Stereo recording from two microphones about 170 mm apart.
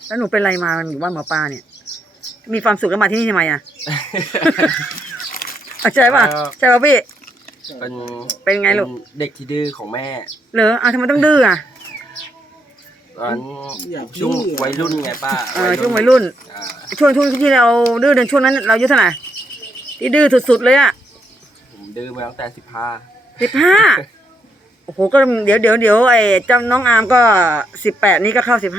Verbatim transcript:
แล้วหนูเป็นอะไรมาอยู่บ้านหมอปลาเนี่ยมีความสุขแล้วมาที่นี่ทำไมอ่ะ ใช่ป่ะใช่ป่ะพี่เป็นเป็นไงลูกเด็กที่ดื้อของแม่เหรออ่ะทำไมต้องดื้ออ่ะตอนช่วงวัยรุ่นไงป้าเออช่วงวัยรุ่นช่วงช่วงที่เราดื้อเดินช่วงนั้นเราอายุเท่าไหร่ที่ดื้อสุดๆเลยอ่ะผมดื้อมาตั้งแต่สิบห้าสิบห้าโอ้โหก็เดี๋ยวเดี๋ยวเดี๋ยวไอ้เจ้าน้องอาร์มก็สิบแปดนี่ก็เข้าสิบห้า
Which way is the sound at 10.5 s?
5° left (ahead or behind).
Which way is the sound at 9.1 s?
30° left (ahead or behind).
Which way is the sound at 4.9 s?
60° left (ahead or behind).